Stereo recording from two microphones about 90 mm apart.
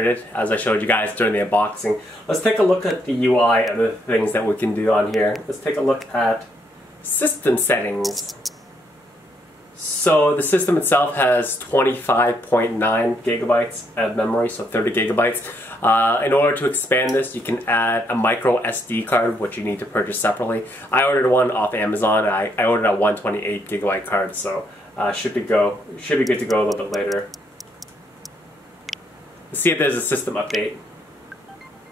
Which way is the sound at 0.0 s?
20° left (ahead or behind).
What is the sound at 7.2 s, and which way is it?
Speech, 20° left (ahead or behind).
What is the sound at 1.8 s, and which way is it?
Speech, centre (ahead or behind).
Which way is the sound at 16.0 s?
20° left (ahead or behind).